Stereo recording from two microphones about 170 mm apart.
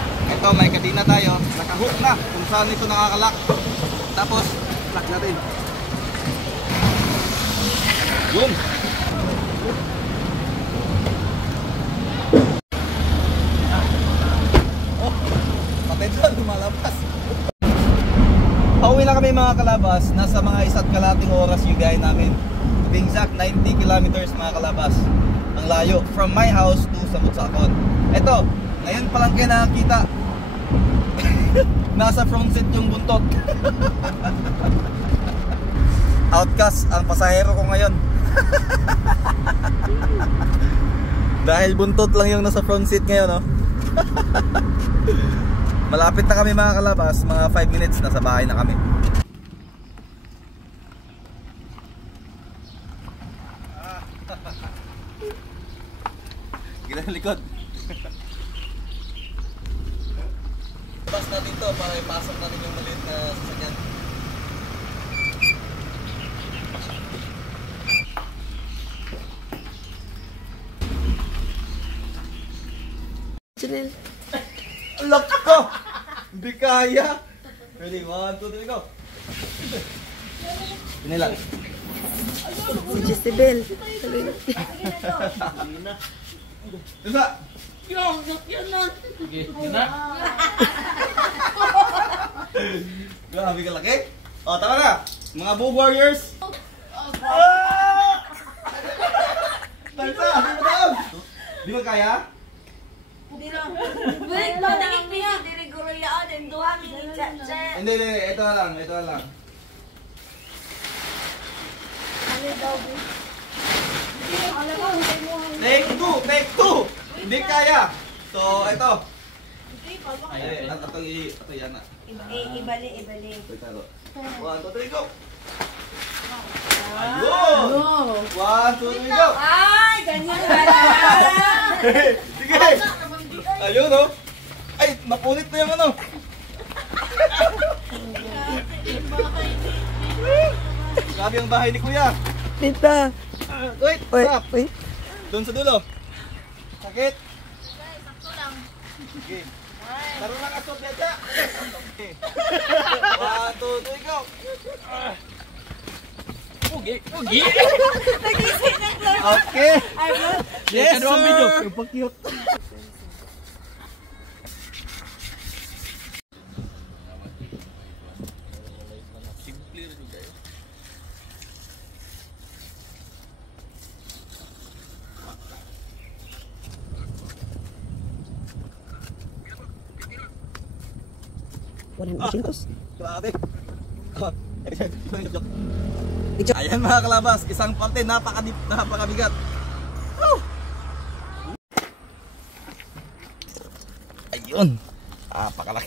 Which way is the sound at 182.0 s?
25° left (ahead or behind).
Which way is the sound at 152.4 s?
20° right (ahead or behind).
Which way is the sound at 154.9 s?
25° right (ahead or behind).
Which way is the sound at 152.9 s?
Centre (ahead or behind).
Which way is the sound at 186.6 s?
15° right (ahead or behind).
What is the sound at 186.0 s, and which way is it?
Vehicle, 20° left (ahead or behind).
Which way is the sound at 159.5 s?
15° right (ahead or behind).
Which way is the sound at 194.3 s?
35° right (ahead or behind).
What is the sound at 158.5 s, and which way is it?
Chatter, 35° right (ahead or behind).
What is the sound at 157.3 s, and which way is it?
Speech, 15° right (ahead or behind).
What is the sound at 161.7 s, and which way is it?
Speech, 20° left (ahead or behind).